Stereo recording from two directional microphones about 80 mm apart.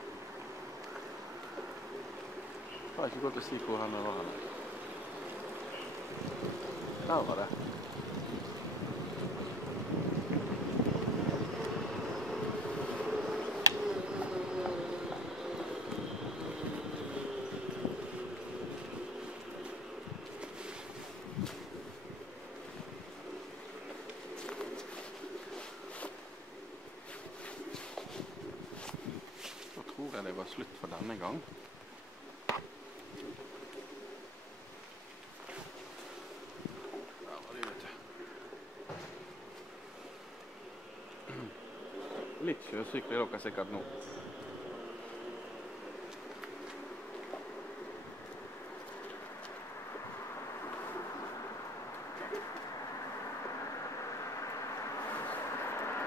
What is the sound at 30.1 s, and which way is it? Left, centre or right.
Speech, centre.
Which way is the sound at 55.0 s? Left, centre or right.
Left.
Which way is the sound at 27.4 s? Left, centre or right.
Centre.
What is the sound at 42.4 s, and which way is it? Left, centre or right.
Speech, left.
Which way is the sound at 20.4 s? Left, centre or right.
Centre.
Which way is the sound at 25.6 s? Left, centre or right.
Centre.